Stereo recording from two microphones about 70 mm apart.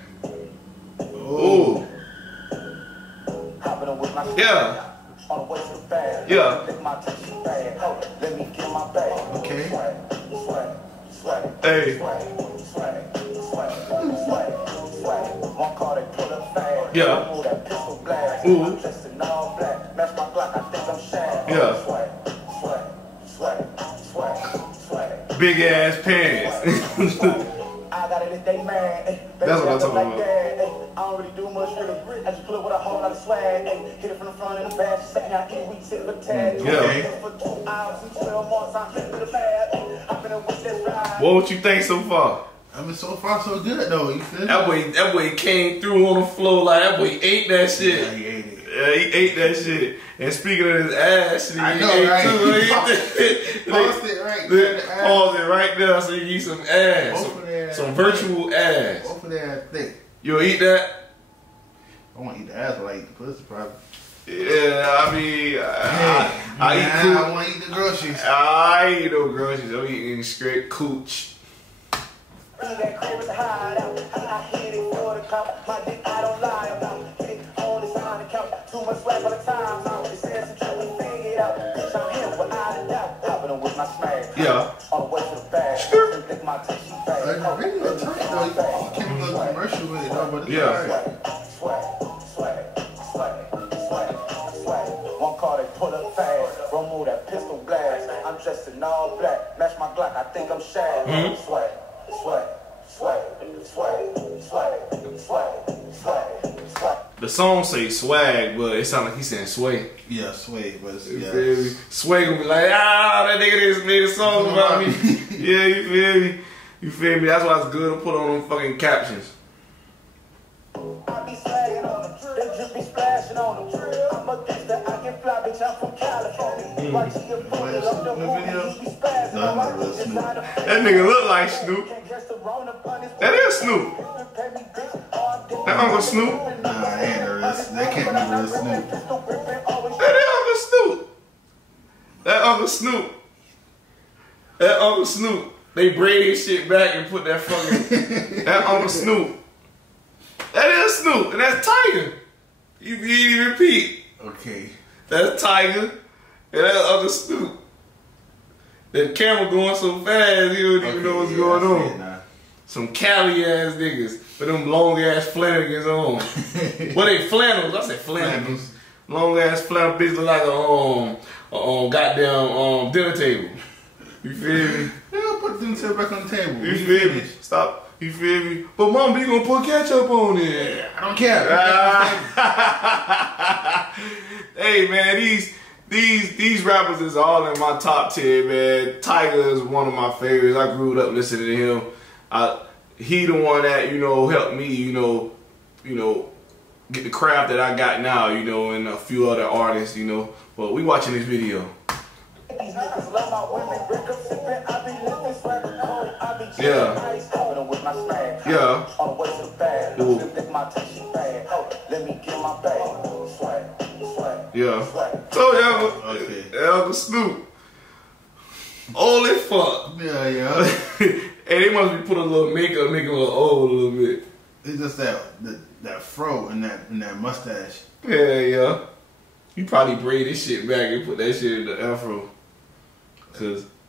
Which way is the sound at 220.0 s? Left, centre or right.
Right.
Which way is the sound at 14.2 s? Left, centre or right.
Centre.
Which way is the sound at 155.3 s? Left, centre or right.
Centre.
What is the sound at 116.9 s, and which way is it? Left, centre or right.
Speech, centre.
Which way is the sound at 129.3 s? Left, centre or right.
Centre.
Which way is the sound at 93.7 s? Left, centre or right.
Centre.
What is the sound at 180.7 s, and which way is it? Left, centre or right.
Speech, right.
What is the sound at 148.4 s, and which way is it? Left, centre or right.
A man's voice, centre.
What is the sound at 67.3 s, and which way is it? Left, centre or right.
A man's voice, centre.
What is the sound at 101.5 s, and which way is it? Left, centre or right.
Speech, centre.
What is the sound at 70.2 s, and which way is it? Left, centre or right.
Speech, centre.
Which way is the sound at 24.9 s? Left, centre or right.
Centre.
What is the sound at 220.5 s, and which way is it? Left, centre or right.
A man's voice, centre.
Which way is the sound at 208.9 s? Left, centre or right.
Centre.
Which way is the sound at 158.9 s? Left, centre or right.
Centre.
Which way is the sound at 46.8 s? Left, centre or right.
Centre.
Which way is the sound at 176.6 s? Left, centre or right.
Centre.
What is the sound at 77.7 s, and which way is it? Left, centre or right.
Music, centre.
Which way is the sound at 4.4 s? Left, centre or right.
Centre.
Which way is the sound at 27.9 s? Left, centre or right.
Centre.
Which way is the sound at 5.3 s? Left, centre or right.
Centre.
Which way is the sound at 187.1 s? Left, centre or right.
Centre.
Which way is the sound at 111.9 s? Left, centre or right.
Centre.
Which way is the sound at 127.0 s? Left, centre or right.
Centre.